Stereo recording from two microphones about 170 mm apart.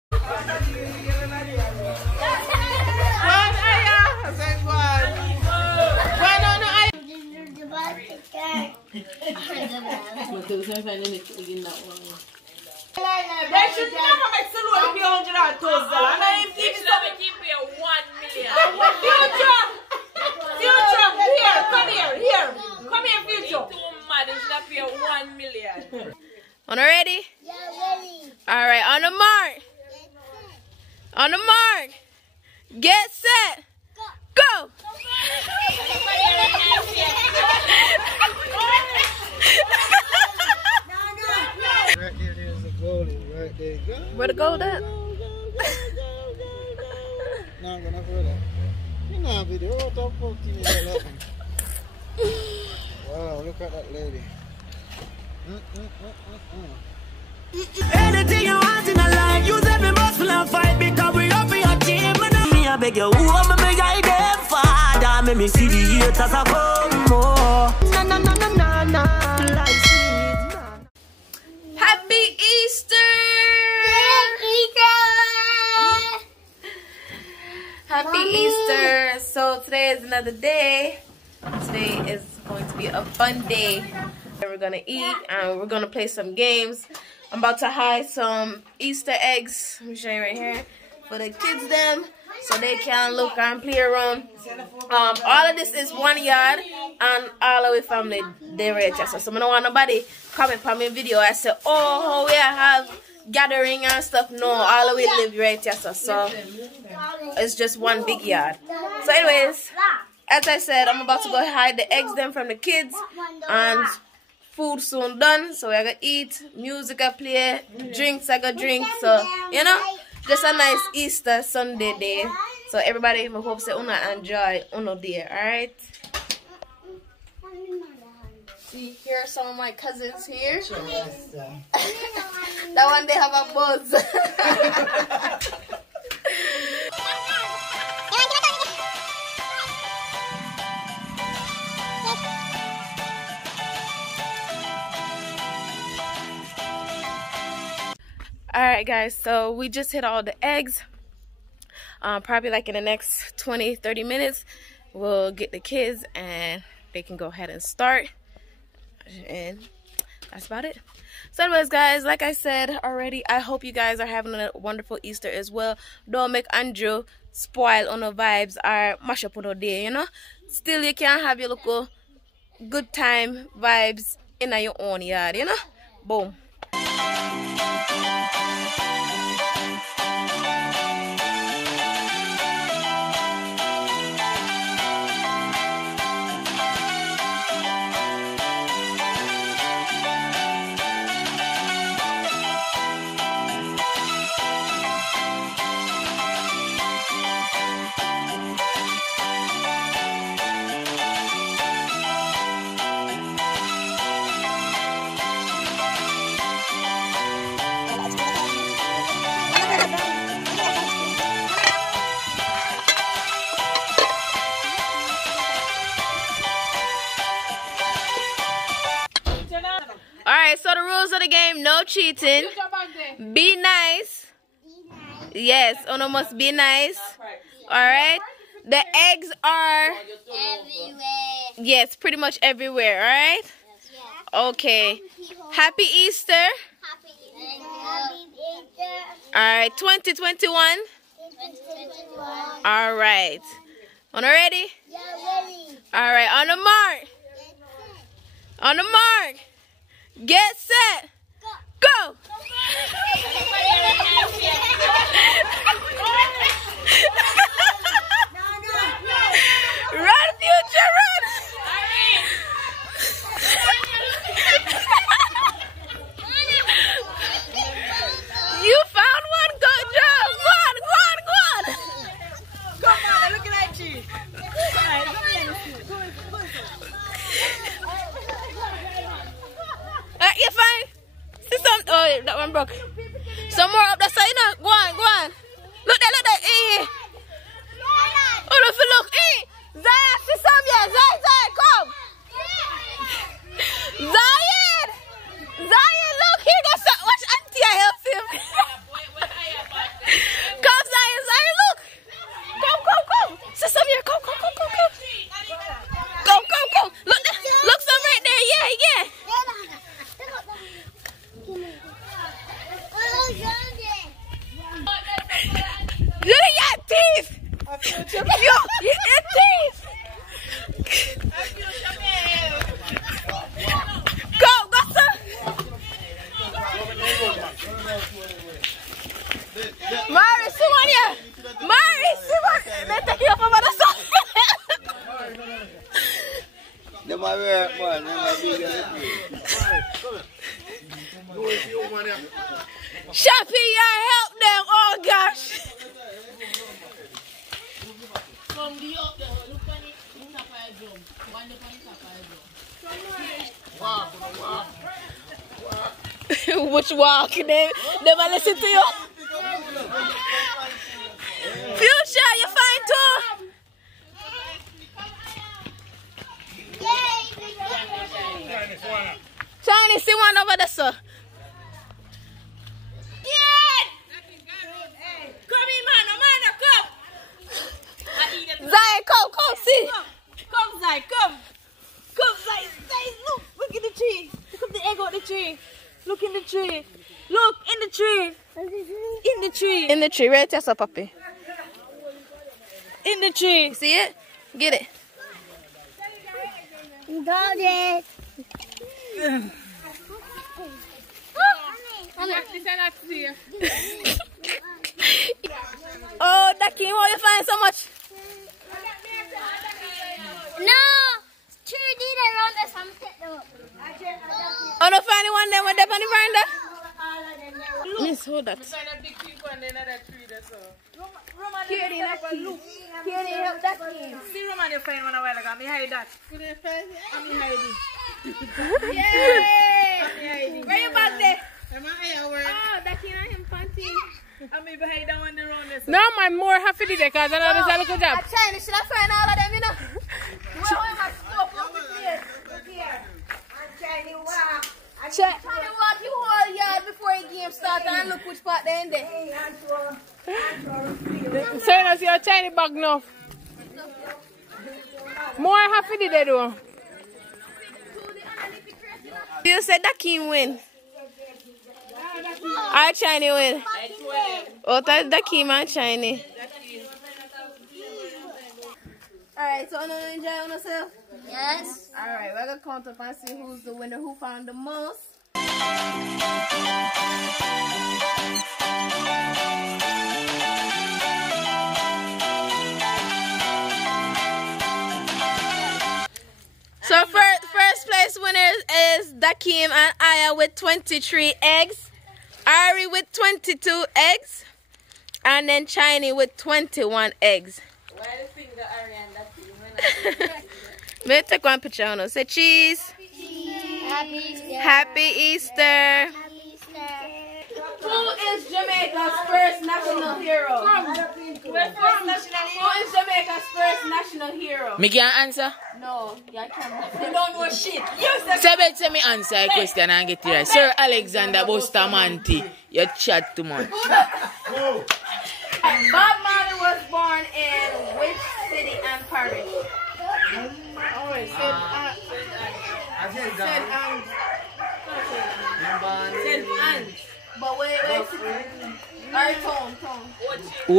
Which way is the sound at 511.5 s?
15° right (ahead or behind).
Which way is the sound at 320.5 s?
Centre (ahead or behind).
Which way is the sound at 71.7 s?
5° right (ahead or behind).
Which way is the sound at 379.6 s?
25° right (ahead or behind).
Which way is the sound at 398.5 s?
55° left (ahead or behind).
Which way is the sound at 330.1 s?
15° left (ahead or behind).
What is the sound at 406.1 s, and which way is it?
Speech, 10° left (ahead or behind).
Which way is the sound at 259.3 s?
Centre (ahead or behind).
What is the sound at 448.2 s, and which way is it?
Speech, 10° right (ahead or behind).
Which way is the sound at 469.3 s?
20° right (ahead or behind).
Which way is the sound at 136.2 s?
5° left (ahead or behind).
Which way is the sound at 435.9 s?
5° right (ahead or behind).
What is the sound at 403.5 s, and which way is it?
A woman's voice, 5° right (ahead or behind).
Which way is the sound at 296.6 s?
5° left (ahead or behind).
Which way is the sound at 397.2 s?
20° right (ahead or behind).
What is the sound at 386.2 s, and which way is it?
A man's voice, 10° left (ahead or behind).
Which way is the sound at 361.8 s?
Centre (ahead or behind).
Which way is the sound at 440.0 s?
10° right (ahead or behind).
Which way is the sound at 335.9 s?
20° left (ahead or behind).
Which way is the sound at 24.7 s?
90° right.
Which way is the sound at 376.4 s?
90° right.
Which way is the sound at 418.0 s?
50° left (ahead or behind).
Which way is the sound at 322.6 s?
10° left (ahead or behind).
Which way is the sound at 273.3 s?
90° right.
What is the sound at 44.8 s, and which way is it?
Music, 25° left (ahead or behind).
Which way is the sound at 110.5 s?
Centre (ahead or behind).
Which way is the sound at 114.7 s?
10° right (ahead or behind).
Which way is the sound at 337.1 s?
20° right (ahead or behind).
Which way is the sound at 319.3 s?
25° left (ahead or behind).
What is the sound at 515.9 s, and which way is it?
Speech, 5° right (ahead or behind).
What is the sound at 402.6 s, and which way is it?
Speech, 50° right (ahead or behind).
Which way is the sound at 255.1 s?
5° right (ahead or behind).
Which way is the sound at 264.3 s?
Centre (ahead or behind).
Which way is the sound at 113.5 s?
10° right (ahead or behind).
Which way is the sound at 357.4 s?
20° right (ahead or behind).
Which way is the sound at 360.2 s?
5° right (ahead or behind).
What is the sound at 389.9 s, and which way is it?
A woman's voice, 5° left (ahead or behind).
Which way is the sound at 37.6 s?
10° right (ahead or behind).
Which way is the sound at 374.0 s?
30° left (ahead or behind).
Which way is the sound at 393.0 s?
45° left (ahead or behind).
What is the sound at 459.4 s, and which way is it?
Speech, 10° right (ahead or behind).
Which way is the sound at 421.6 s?
30° left (ahead or behind).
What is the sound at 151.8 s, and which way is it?
A woman's voice, 10° right (ahead or behind).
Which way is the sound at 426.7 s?
35° left (ahead or behind).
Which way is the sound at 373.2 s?
20° right (ahead or behind).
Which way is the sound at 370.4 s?
5° left (ahead or behind).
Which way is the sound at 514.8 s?
30° right (ahead or behind).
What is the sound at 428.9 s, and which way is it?
A woman's voice, 50° left (ahead or behind).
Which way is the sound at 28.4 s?
Centre (ahead or behind).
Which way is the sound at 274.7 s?
85° right.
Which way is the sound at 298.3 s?
10° right (ahead or behind).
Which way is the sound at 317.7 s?
5° left (ahead or behind).